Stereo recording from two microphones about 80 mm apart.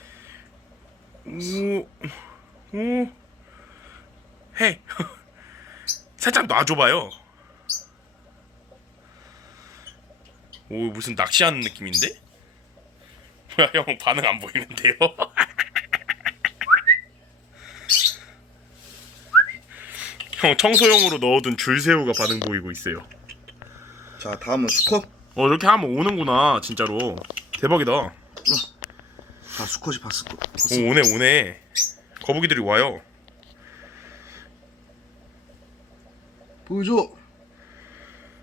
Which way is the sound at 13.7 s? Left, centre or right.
Right.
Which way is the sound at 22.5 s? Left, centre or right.
Right.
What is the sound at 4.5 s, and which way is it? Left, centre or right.
Speech, right.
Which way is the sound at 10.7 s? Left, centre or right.
Right.